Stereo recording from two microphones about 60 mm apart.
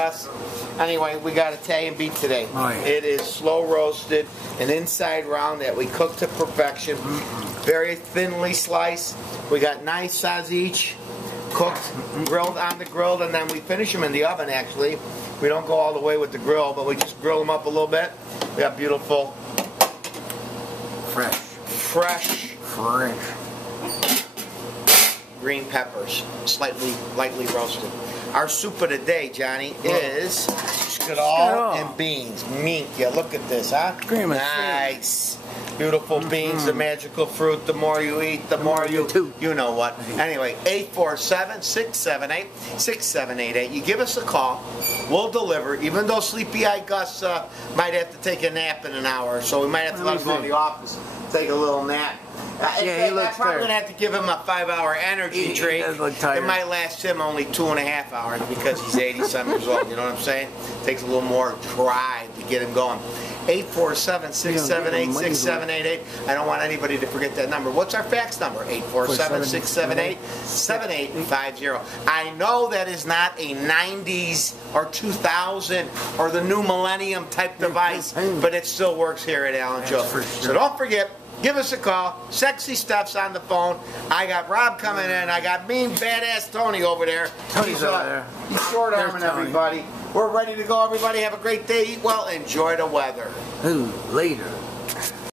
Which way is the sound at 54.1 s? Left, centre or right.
Centre.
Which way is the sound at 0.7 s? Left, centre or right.
Centre.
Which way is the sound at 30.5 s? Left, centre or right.
Right.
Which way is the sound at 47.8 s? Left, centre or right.
Centre.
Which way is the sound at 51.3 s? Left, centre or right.
Left.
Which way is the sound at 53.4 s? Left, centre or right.
Left.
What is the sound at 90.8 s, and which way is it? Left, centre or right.
Speech, centre.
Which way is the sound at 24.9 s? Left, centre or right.
Centre.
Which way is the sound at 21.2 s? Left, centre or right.
Right.